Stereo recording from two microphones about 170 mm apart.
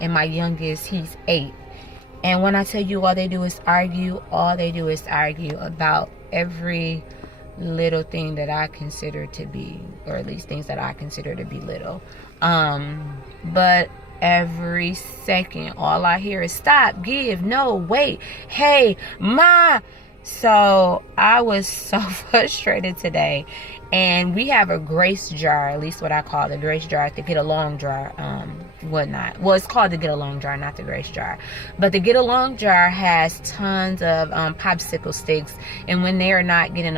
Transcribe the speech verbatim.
and my youngest, he's eight. And when I tell you all they do is argue, all they do is argue about every little thing that I consider to be, or at least things that I consider to be little. Um, but every second, all I hear is stop, give, no, wait, hey, ma. So I was so frustrated today. And we have a grace jar, at least what I call the grace jar, the get along jar, um, whatnot. Well, it's called the get along jar, not the grace jar. But the get along jar has tons of um, popsicle sticks. And when they are not getting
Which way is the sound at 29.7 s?
10° left (ahead or behind).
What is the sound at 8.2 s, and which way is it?
Speech, 10° left (ahead or behind).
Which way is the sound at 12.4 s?
15° left (ahead or behind).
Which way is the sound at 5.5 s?
10° left (ahead or behind).